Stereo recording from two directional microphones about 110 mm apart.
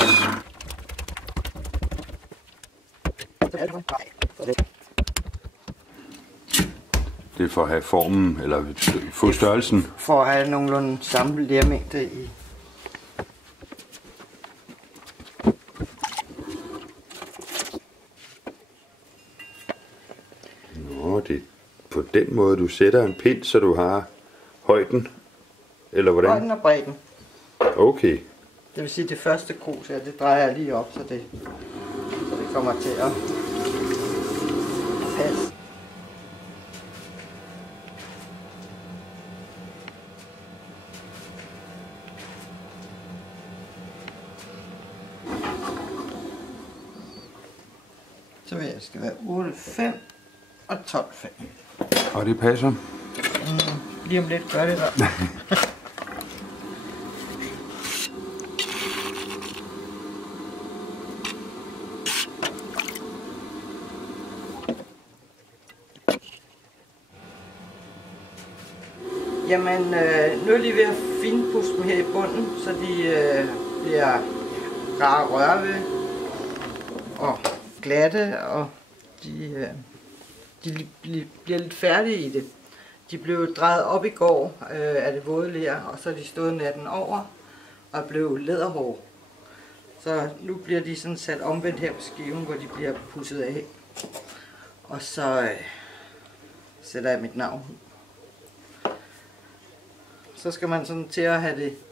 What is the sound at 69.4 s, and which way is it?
A man's voice, centre (ahead or behind).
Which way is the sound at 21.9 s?
Centre (ahead or behind).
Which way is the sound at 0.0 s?
5° right (ahead or behind).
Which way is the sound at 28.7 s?
15° left (ahead or behind).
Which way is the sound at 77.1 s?
Centre (ahead or behind).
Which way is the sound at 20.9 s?
5° left (ahead or behind).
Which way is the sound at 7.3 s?
5° left (ahead or behind).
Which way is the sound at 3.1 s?
10° left (ahead or behind).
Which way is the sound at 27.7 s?
5° right (ahead or behind).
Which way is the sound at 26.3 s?
10° left (ahead or behind).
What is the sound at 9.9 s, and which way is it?
Speech, 20° right (ahead or behind).